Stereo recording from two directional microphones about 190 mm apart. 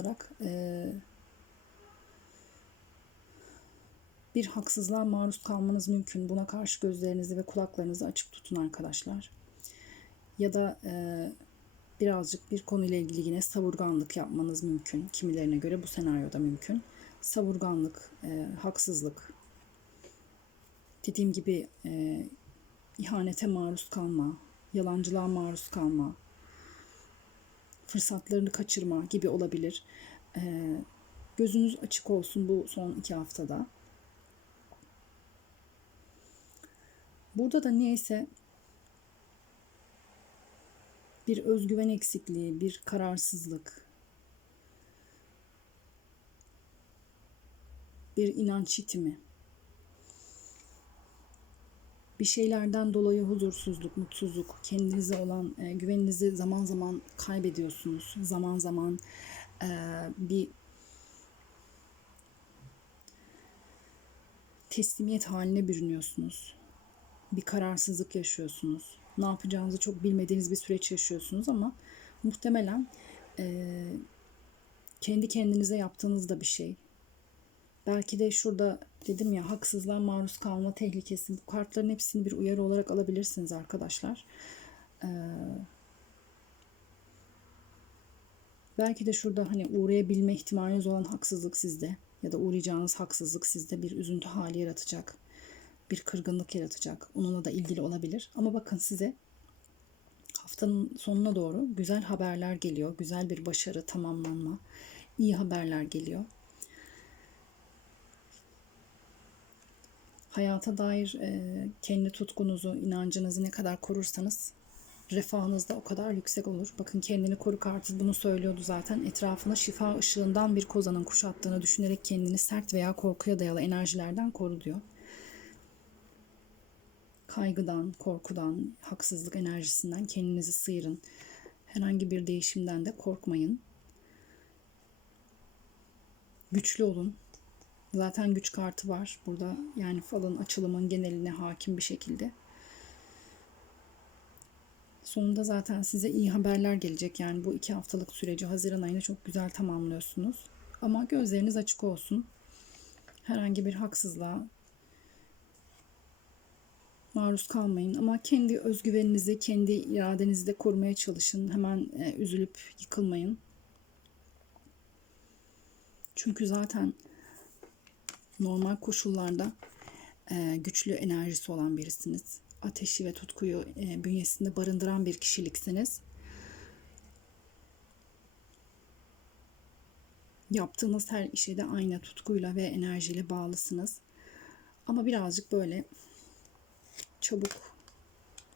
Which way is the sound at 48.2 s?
40° left (ahead or behind).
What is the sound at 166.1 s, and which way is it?
Speech, 40° left (ahead or behind).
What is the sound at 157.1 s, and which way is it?
Speech, 40° left (ahead or behind).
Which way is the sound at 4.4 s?
40° left (ahead or behind).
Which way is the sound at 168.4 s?
40° left (ahead or behind).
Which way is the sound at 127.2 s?
40° left (ahead or behind).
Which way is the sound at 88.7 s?
40° left (ahead or behind).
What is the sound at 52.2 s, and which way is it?
Speech, 35° left (ahead or behind).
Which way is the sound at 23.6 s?
35° left (ahead or behind).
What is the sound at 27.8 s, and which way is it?
Speech, 40° left (ahead or behind).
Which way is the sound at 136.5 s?
40° left (ahead or behind).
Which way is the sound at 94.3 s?
40° left (ahead or behind).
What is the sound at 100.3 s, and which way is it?
Speech, 40° left (ahead or behind).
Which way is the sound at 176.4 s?
40° left (ahead or behind).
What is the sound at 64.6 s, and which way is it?
Speech, 40° left (ahead or behind).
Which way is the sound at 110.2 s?
40° left (ahead or behind).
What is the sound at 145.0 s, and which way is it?
Speech, 40° left (ahead or behind).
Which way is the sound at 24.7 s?
40° left (ahead or behind).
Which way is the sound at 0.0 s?
35° left (ahead or behind).